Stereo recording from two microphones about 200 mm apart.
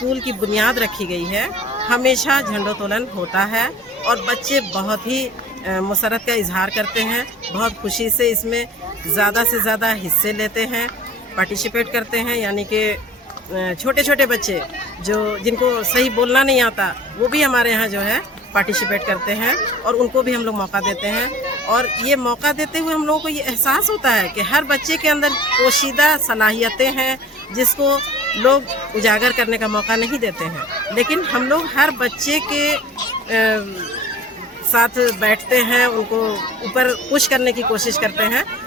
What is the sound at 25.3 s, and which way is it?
A child's voice, 25° left (ahead or behind).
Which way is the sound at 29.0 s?
Centre (ahead or behind).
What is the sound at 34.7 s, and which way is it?
Speech, 5° left (ahead or behind).